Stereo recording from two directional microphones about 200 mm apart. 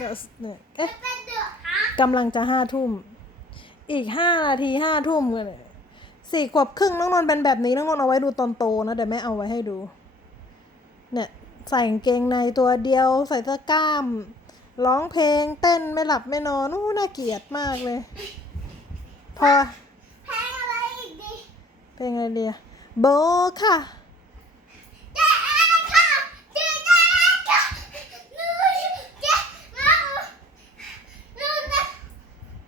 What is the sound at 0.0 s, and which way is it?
A woman's voice, 25° left (ahead or behind).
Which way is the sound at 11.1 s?
20° left (ahead or behind).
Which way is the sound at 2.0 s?
25° left (ahead or behind).